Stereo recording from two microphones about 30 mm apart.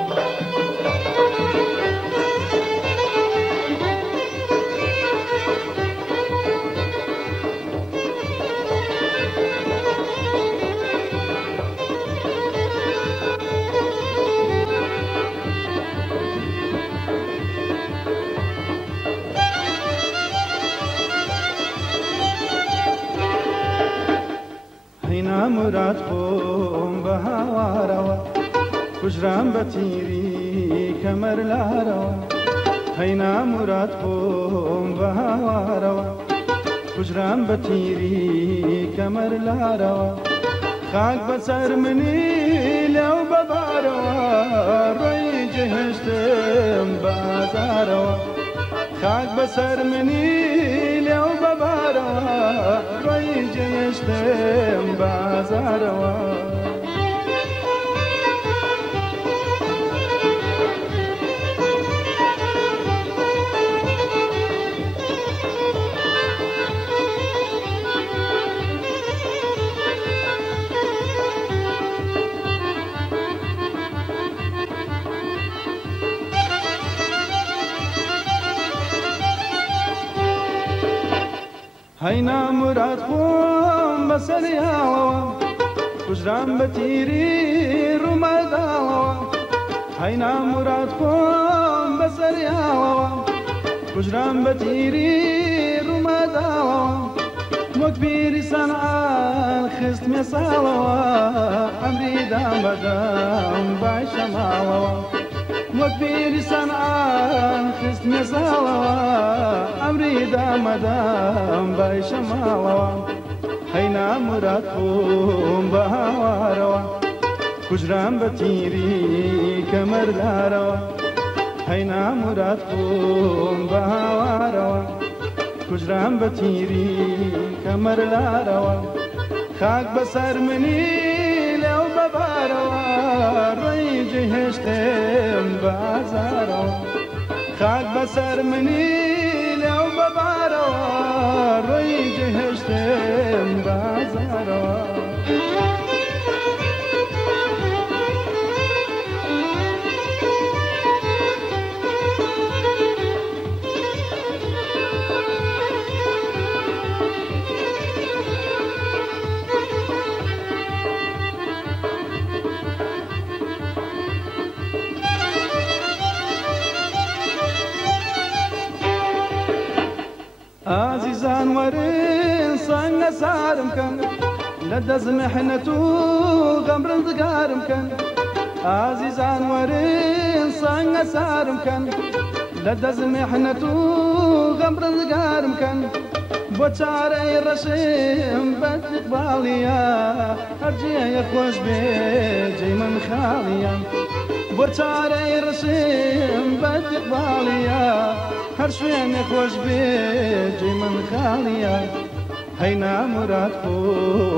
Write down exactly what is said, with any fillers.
مراد قوم بهواروا كجران بتيري كمر لاروا هينا مراد قوم بهواروا كجران بتيري كمر لاروا خاك بسر مني لو بباروا روي جهشتم بازاروا خاك بسر مني لو بباروا روي جهشتم بازاروا هينا مراد قوم بسرياوا كجران بتيري رمضاوا هينا مراد قوم بسرياوا كجران بتيري رمضاوا مكبيري صنعاء خست مساوا عمري دام دام بعشماوا مكبيري صنعاء خست مساوا عمري دام دام بعشماوا هينا مراد قوم بهواروا كجران بتيري كمر لاروا هينا مراد قوم بهواروا كجران بتيري كمر لاروا خاك بسر مني لو بباروا روي جهشتم بازاروا خاك بسر مني لو بباروا روي جهشتم بازاروا عزيزان ورين صنع سارم كان لدز محنتو غمر ذقارم كان عزيزان ورين صنع سارم كان لدز محنتو غمر ذقارم كان بوچاري رشيم بدك باليا ارجي يخوش بيجي من خاليا بوچاري رشيم بدك باليا هرشوين يخوش بيجي من خاليا هينا مراد قوم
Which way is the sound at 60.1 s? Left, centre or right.
Centre.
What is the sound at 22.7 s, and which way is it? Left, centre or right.
Music, centre.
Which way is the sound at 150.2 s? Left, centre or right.
Centre.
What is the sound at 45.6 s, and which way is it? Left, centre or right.
Music, centre.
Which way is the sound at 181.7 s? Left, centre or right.
Centre.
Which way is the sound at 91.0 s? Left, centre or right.
Centre.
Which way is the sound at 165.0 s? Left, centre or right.
Centre.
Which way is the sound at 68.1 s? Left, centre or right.
Centre.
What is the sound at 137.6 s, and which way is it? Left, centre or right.
Music, centre.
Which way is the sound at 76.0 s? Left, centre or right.
Centre.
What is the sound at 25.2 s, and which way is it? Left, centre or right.
Music, centre.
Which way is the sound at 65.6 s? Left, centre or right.
Centre.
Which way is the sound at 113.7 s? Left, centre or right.
Centre.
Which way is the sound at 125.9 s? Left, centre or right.
Centre.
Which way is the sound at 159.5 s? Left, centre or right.
Centre.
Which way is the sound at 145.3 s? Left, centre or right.
Centre.